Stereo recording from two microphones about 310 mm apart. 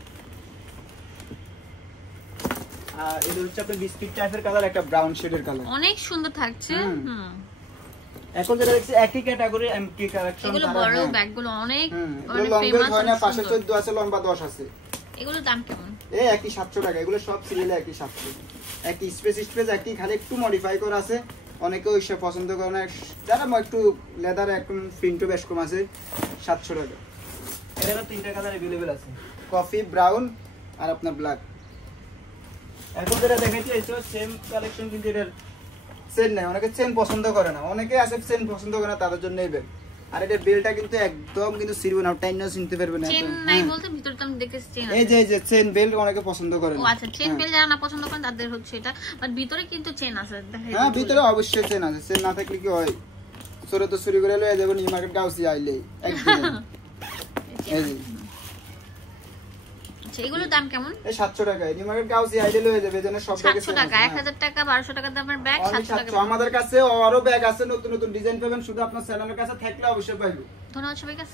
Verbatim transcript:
আর এটা হচ্ছে আপনার বিস্কিট টাইপের কালার, একটা ব্রাউন শেডের কালার, অনেক সুন্দর থাকছে। হুম এখন যেটা দেখছি একই ক্যাটাগরি এমটি কালেকশন, এগুলো বড় ব্যাগগুলো অনেক মানে ফেমাস হয় না, পাশে চৌদ্দ আছে, লম্বা দশ আছে। এগুলোর দাম কেমন? এই একই সাতশো টাকা, এগুলো সব সিরিয়ালে একই সাতশো, একই স্পেস স্পেস একই, খালি একটু মডিফাই করা আছে। অনেকে ওইসব পছন্দ করে না, যারা একটু লেদার একটু প্রিন্টও বেশ কম আছে, সাতশো টাকা। এটারও তিনটা কালার अवेलेबल আছে, কফি, ব্রাউন আর আপনার ব্ল্যাক। এখন যেটা দেখাচ্ছি এইসব সেম কালেকশন, কিন্তু এটার চেন নাই, অনেকে চেন পছন্দ করে না, অনেকে আছে চেন পছন্দ করে না, তাদের জন্য এই ব্যাগ। আর এটার বেলটা কিন্তু একদম কিন্তু সিরবে না, টাইনও চিনতে পারবে না। চেন নাই বলতে ভিতরে তো আমি দেখতেছি চেন আছে, এই যে এই যে চেন বেল্ট অনেকে পছন্দ করে না। ও আচ্ছা, চেন বেল্ট যারা না পছন্দ করেন তাদের হচ্ছে এটা, বাট ভিতরে কিন্তু চেন আছে দেখাই। হ্যাঁ ভিতরে অবশ্যই চেন আছে, চেন না থাকলে কি হয়, সরে তো চুরি করে লয়ে যাবেন নিউ মার্কেট গাউসি আইলে একদিন। এই যে আচ্ছা, এগুলোর দাম কেমন? এই সাতশো টাকা, নিউ মার্কেট গাউসি আইলে লয়ে যাবে, যেন সব ব্যাগে সাতশো টাকা, এক হাজার টাকা, বারোশো টাকা দামের ব্যাগ সাতশো টাকা। আমাদের কাছে আরো ব্যাগ আছে, নতুন নতুন ডিজাইন পাবেন, শুধু আপনার চ্যানেলের কাছে থাকলে অবশ্যই পাইবেন। ধন্যবাদ সবাইকে।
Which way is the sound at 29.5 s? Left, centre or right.
Centre.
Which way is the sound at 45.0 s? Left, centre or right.
Left.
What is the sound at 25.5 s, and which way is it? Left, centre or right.
A man's voice, centre.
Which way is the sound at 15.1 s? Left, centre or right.
Centre.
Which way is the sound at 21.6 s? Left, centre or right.
Centre.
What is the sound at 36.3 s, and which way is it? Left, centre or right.
A man's voice, centre.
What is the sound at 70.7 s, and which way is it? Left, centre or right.
A woman's voice, centre.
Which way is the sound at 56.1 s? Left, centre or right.
Centre.